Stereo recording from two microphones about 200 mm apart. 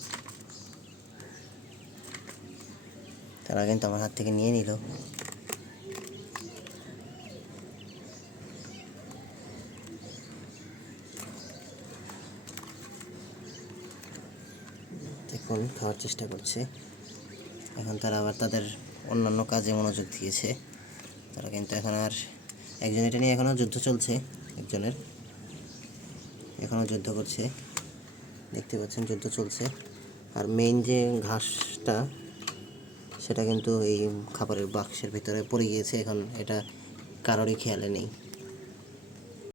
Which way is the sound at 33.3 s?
10° left (ahead or behind).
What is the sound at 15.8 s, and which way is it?
Speech, 30° left (ahead or behind).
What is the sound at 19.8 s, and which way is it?
Speech, 40° left (ahead or behind).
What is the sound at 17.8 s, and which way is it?
Speech, 35° left (ahead or behind).